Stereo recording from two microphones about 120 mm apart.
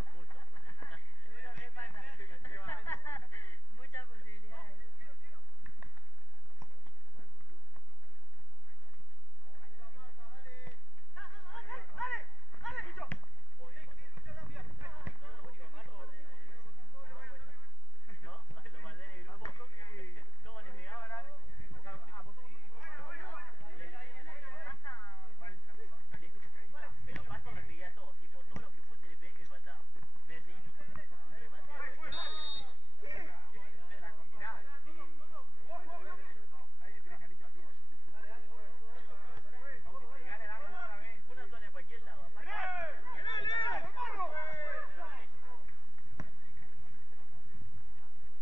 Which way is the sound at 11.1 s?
Centre (ahead or behind).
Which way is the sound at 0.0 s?
15° left (ahead or behind).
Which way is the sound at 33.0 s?
35° right (ahead or behind).